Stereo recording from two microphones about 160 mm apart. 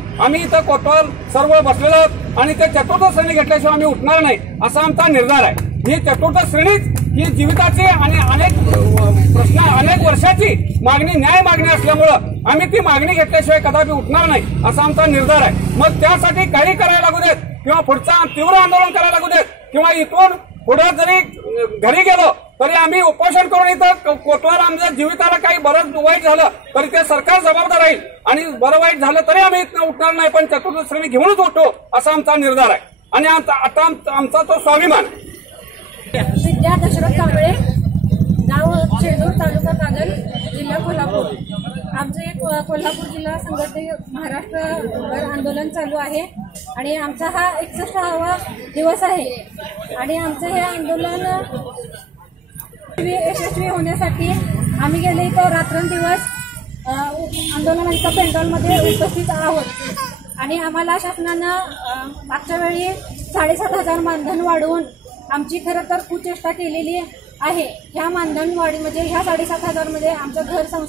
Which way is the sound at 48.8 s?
10° right (ahead or behind).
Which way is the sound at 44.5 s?
Centre (ahead or behind).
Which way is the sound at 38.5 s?
Centre (ahead or behind).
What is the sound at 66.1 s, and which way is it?
A woman's voice, 15° right (ahead or behind).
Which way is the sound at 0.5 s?
35° right (ahead or behind).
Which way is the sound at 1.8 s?
45° right (ahead or behind).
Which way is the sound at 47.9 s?
10° right (ahead or behind).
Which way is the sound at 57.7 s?
25° right (ahead or behind).